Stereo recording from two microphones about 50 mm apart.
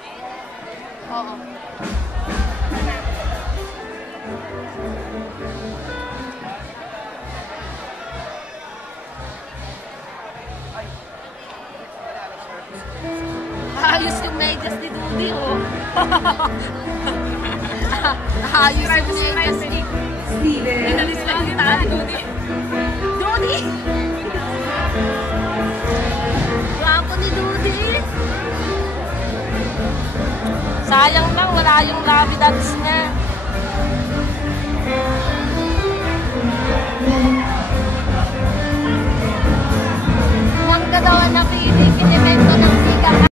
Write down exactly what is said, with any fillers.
Oo. Ayos yung medyas ni Dudy, oh. Ayos yung medyas ni Steven. Inalis lang kita, Dudy. Dudy! Guwapo ni Dudy. Sayang lang, wala yung labi dance niya. Huwag ka daw ang napilig, inimento ng sigang.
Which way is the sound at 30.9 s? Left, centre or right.
Left.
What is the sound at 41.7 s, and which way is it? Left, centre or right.
Music, left.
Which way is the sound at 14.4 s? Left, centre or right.
Left.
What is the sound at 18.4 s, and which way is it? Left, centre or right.
A woman's voice, left.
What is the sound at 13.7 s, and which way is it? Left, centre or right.
Music, left.